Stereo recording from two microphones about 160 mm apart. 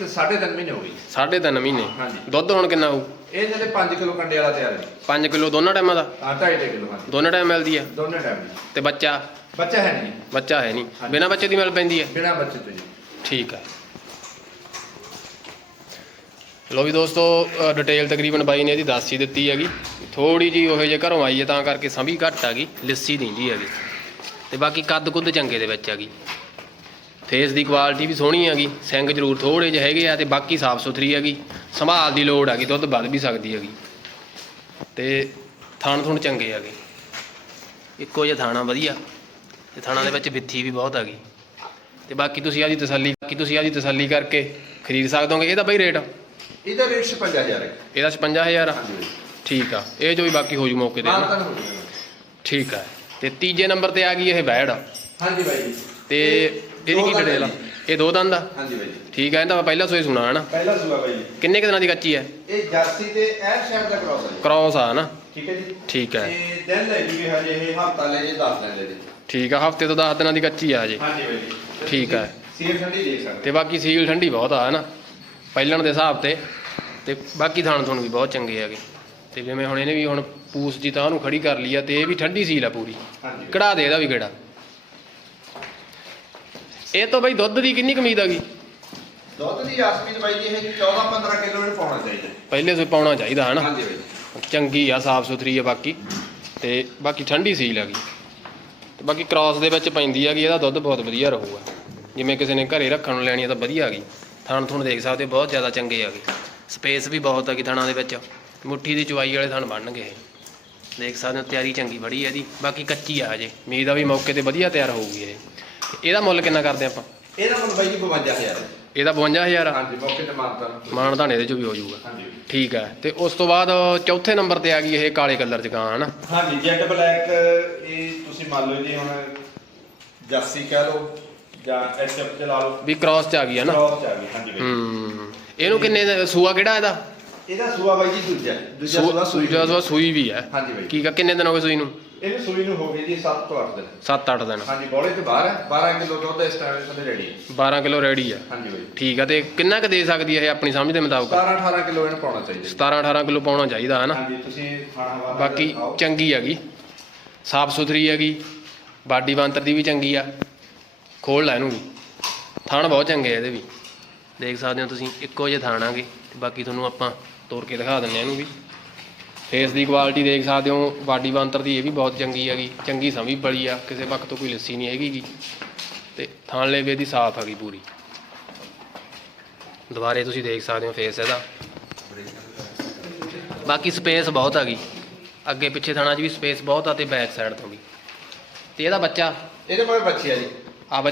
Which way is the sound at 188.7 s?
Centre (ahead or behind).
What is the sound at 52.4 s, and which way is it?
A man's voice, centre (ahead or behind).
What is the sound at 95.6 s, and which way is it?
A man's voice, centre (ahead or behind).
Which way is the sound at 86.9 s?
10° right (ahead or behind).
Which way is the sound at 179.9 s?
Centre (ahead or behind).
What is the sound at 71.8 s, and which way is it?
A man's voice, centre (ahead or behind).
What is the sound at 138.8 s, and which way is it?
Speech, 5° right (ahead or behind).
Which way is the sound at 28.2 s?
Centre (ahead or behind).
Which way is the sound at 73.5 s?
5° right (ahead or behind).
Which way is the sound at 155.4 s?
Centre (ahead or behind).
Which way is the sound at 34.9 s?
Centre (ahead or behind).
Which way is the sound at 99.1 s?
5° right (ahead or behind).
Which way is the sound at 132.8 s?
5° left (ahead or behind).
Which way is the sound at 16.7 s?
5° left (ahead or behind).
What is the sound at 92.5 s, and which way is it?
A man's voice, centre (ahead or behind).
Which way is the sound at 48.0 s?
Centre (ahead or behind).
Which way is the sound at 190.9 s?
Centre (ahead or behind).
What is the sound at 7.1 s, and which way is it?
A man's voice, centre (ahead or behind).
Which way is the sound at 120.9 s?
Centre (ahead or behind).